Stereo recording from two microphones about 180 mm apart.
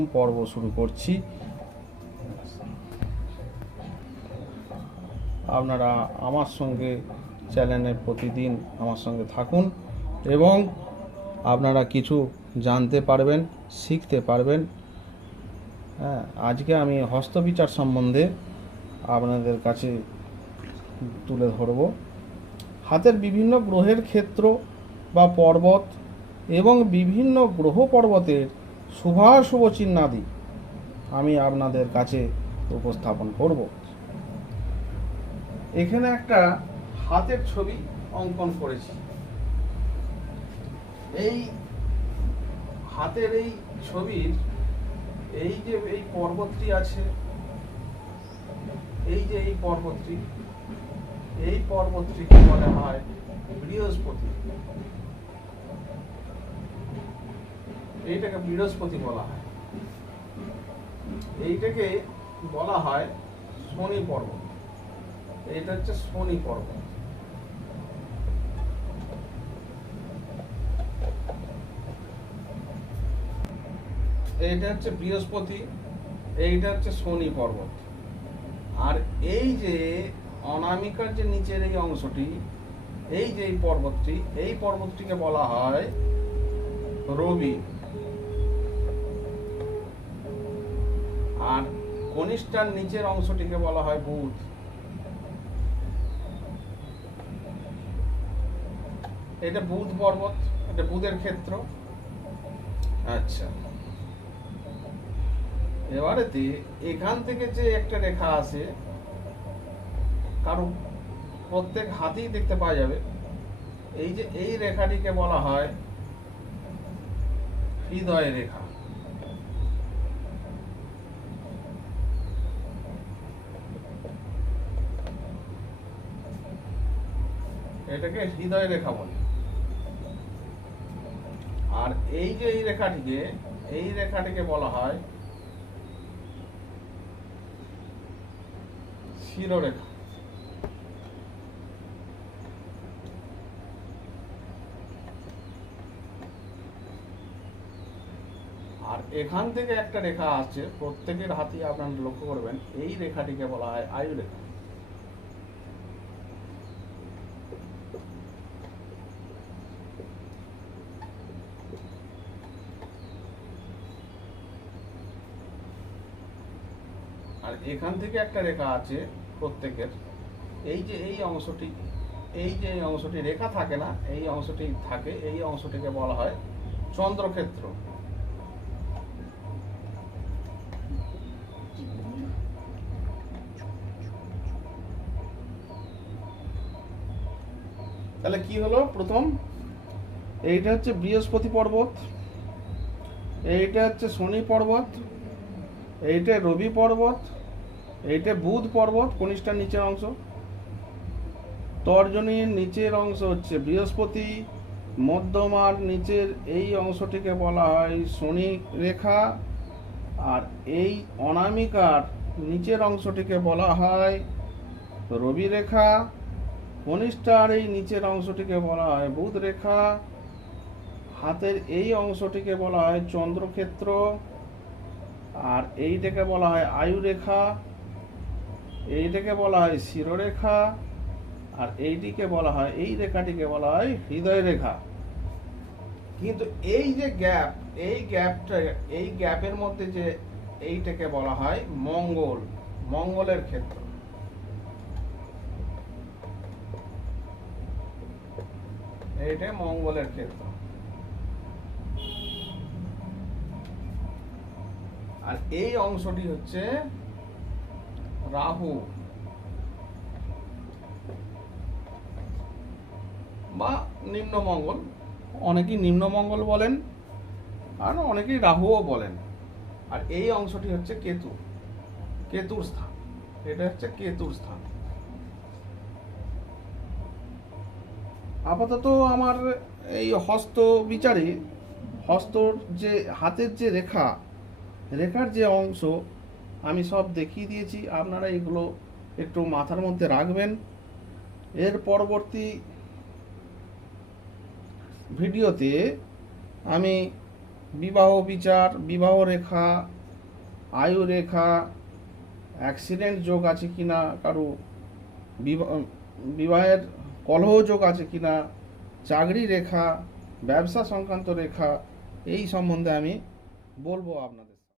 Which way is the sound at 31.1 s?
45° right (ahead or behind).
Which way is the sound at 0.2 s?
40° right (ahead or behind).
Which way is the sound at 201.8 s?
45° right (ahead or behind).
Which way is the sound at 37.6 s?
15° right (ahead or behind).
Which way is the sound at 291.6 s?
45° right (ahead or behind).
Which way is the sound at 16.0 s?
35° right (ahead or behind).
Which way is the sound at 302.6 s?
50° right (ahead or behind).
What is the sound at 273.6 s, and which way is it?
Speech, 30° right (ahead or behind).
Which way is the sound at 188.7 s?
45° right (ahead or behind).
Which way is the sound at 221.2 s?
45° right (ahead or behind).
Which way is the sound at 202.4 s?
45° right (ahead or behind).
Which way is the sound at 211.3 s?
45° right (ahead or behind).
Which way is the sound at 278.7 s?
40° right (ahead or behind).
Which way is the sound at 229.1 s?
45° right (ahead or behind).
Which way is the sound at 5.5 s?
50° right (ahead or behind).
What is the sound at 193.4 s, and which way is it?
Speech, 45° right (ahead or behind).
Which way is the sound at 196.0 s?
50° right (ahead or behind).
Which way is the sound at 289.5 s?
50° right (ahead or behind).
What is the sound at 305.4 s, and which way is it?
Speech, 50° right (ahead or behind).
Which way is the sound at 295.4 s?
45° right (ahead or behind).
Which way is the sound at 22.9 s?
45° right (ahead or behind).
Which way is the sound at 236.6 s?
35° right (ahead or behind).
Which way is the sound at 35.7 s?
50° right (ahead or behind).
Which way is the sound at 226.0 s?
45° right (ahead or behind).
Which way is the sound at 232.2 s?
45° right (ahead or behind).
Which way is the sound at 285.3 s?
50° right (ahead or behind).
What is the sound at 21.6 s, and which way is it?
Speech, 50° right (ahead or behind).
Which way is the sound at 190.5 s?
45° right (ahead or behind).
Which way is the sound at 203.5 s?
45° right (ahead or behind).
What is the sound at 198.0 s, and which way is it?
Speech, 45° right (ahead or behind).